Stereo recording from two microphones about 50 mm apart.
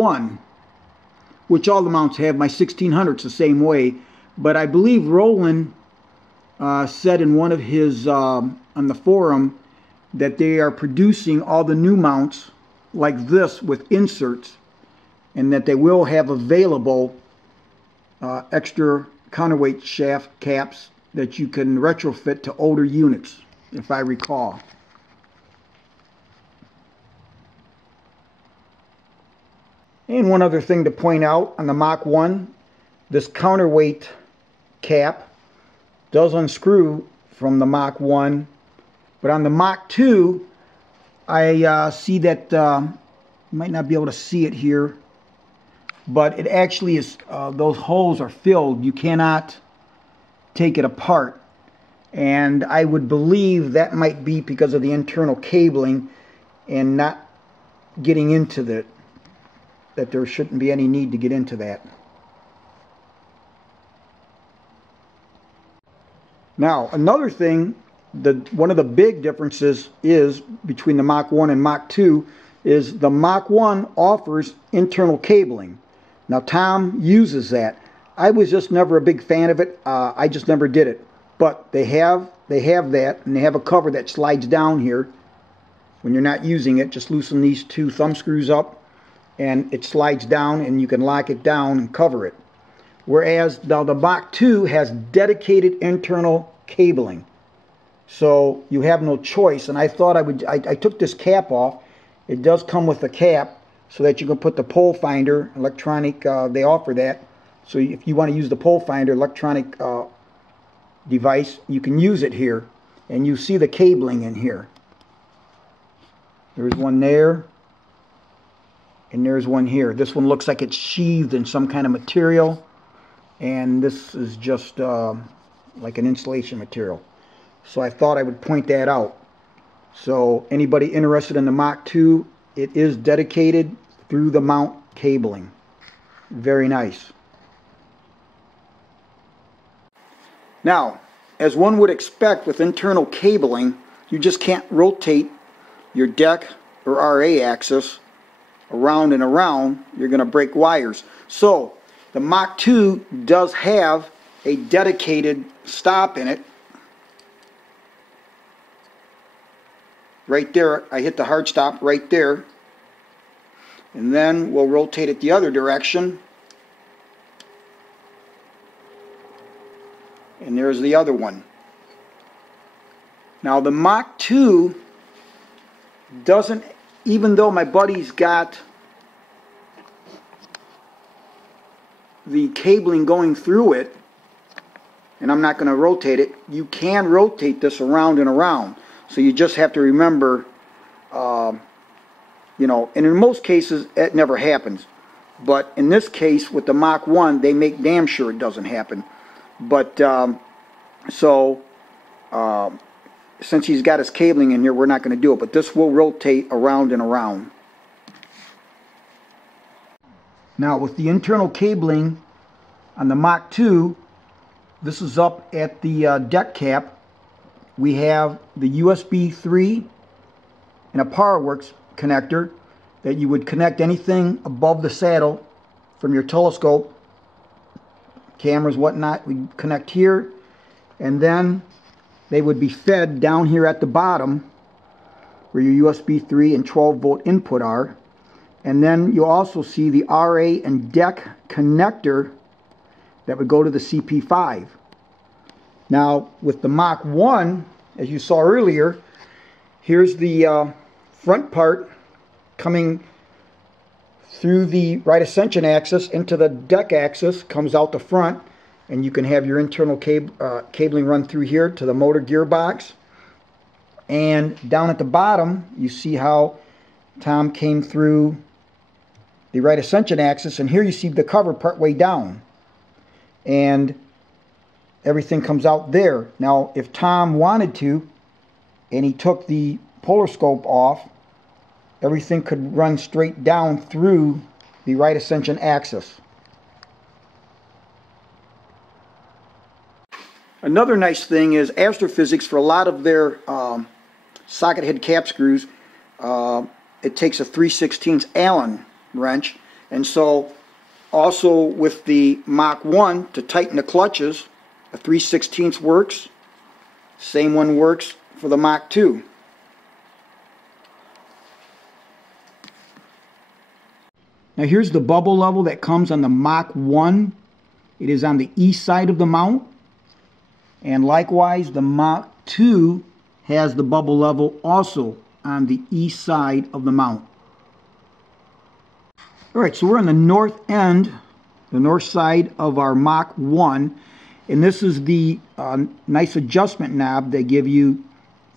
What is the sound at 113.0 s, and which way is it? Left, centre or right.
Speech, centre.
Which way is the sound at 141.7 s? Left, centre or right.
Centre.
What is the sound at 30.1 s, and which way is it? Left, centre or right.
A man's voice, centre.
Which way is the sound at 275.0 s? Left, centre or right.
Centre.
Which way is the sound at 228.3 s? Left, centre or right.
Centre.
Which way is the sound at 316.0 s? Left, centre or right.
Centre.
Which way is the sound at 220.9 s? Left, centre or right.
Centre.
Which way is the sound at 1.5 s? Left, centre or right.
Centre.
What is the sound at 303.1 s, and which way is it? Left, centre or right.
Speech, centre.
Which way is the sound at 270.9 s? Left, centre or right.
Centre.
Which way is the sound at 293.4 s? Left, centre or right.
Centre.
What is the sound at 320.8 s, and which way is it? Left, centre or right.
Speech, centre.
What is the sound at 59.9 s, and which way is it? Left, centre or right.
Speech, centre.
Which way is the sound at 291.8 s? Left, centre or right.
Centre.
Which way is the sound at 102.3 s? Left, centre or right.
Centre.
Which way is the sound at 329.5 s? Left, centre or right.
Centre.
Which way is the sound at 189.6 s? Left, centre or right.
Centre.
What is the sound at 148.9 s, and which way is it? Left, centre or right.
Speech, centre.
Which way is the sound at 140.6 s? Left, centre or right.
Centre.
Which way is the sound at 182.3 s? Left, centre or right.
Centre.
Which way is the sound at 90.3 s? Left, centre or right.
Centre.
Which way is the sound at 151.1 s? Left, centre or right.
Right.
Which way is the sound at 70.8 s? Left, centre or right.
Centre.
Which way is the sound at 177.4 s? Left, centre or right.
Centre.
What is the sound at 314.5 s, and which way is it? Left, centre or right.
Speech, centre.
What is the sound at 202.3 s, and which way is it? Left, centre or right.
Speech, centre.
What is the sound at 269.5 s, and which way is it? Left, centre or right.
Speech, centre.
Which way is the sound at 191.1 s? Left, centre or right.
Centre.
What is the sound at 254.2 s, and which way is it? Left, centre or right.
Speech, centre.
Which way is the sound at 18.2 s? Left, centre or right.
Centre.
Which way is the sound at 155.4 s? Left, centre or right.
Centre.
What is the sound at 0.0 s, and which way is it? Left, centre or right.
Speech, centre.